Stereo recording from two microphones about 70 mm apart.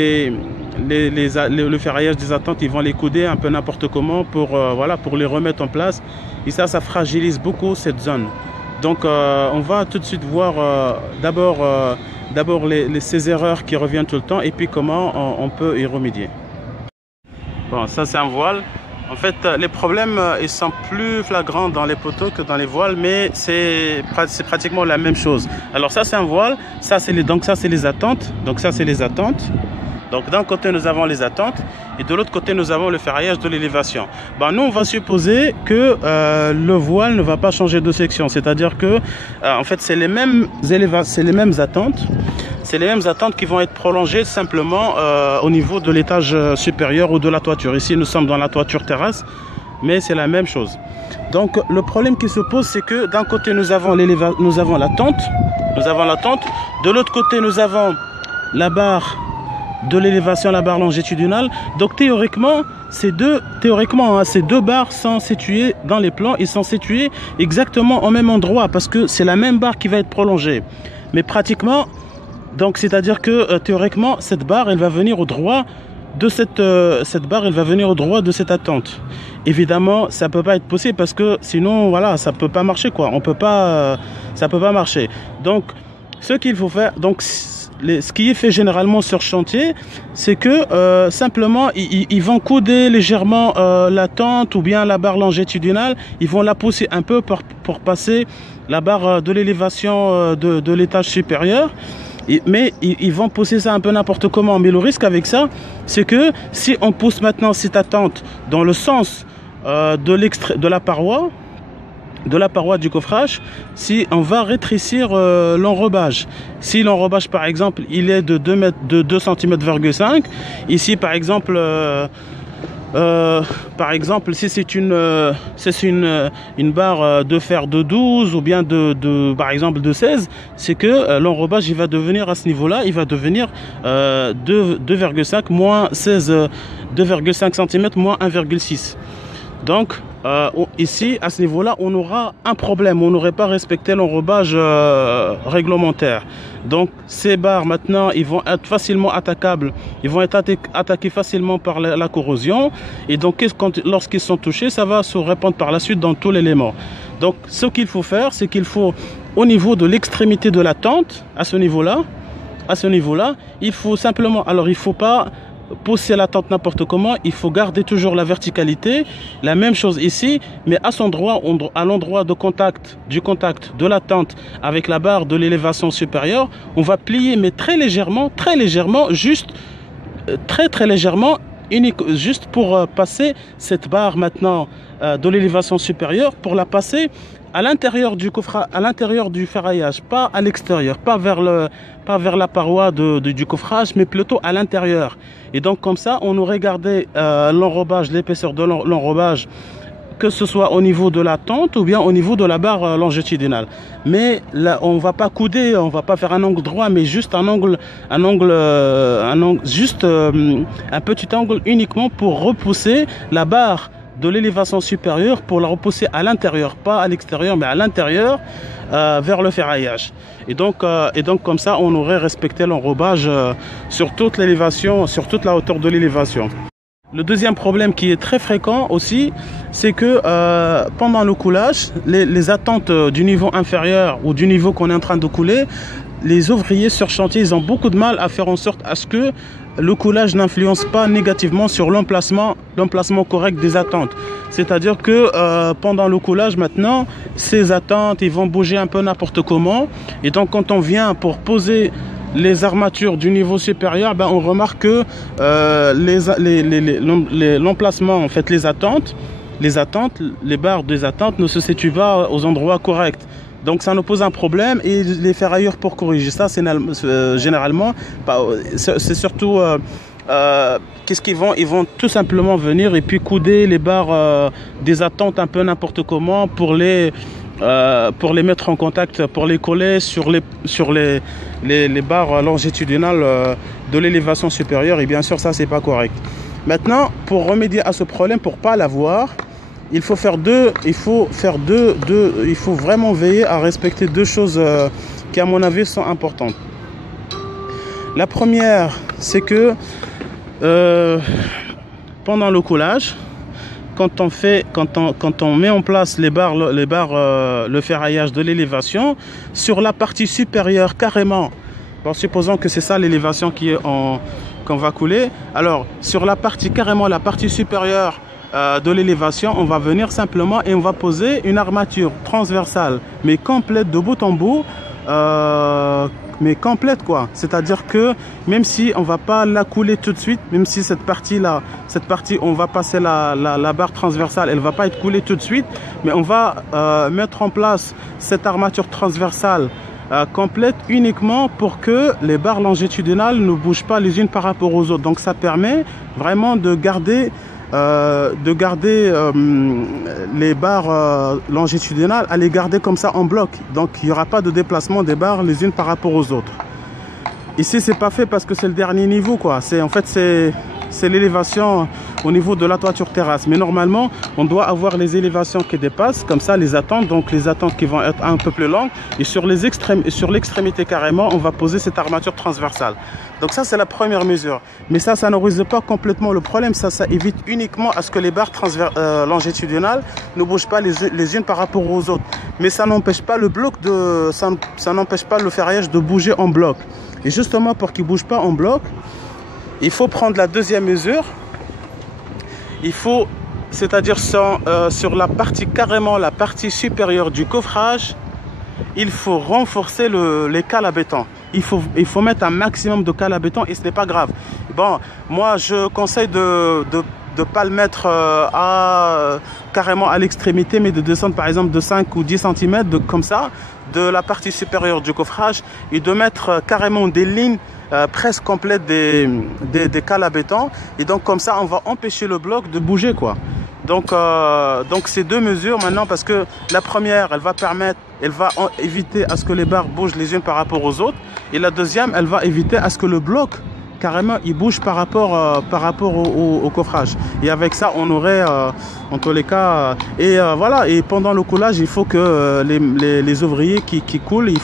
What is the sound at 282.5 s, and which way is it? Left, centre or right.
Speech, left.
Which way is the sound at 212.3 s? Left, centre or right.
Left.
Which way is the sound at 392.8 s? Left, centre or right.
Left.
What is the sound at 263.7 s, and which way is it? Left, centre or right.
Speech, left.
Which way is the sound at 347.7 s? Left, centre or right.
Left.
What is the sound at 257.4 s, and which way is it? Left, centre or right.
Speech, centre.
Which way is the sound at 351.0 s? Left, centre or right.
Left.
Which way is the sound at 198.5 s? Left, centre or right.
Left.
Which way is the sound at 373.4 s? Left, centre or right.
Left.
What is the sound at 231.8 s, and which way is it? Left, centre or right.
Speech, left.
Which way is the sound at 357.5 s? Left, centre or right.
Left.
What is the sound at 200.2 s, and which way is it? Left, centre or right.
A man's voice, left.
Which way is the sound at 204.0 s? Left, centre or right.
Left.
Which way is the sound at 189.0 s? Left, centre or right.
Left.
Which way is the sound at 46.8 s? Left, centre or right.
Centre.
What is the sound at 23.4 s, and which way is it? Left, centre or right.
Speech, left.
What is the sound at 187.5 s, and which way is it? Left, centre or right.
Speech, centre.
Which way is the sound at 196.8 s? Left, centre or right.
Left.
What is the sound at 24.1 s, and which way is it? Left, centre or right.
Speech, left.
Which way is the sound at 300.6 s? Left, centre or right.
Left.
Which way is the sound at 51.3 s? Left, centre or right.
Left.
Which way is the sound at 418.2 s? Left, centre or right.
Left.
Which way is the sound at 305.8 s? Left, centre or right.
Left.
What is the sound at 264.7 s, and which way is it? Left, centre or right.
Speech, left.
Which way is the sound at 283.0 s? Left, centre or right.
Left.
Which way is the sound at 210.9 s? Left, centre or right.
Left.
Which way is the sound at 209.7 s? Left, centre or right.
Left.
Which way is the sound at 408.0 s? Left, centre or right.
Left.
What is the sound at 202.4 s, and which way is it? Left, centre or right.
A man's voice, left.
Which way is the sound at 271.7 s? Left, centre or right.
Left.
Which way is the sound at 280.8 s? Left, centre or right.
Left.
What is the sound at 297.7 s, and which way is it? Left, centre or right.
Speech, left.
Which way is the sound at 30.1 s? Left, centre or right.
Left.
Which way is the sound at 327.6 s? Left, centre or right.
Left.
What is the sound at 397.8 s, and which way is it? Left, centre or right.
Speech, centre.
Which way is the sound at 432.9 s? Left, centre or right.
Left.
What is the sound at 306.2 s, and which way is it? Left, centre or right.
A man's voice, left.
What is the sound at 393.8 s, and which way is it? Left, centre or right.
Speech, centre.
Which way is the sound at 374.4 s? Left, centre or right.
Left.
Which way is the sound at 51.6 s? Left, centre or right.
Left.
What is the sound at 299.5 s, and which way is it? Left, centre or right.
Speech, left.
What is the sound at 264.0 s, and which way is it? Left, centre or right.
Speech, left.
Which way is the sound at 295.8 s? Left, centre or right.
Left.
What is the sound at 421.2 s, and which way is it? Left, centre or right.
Speech, left.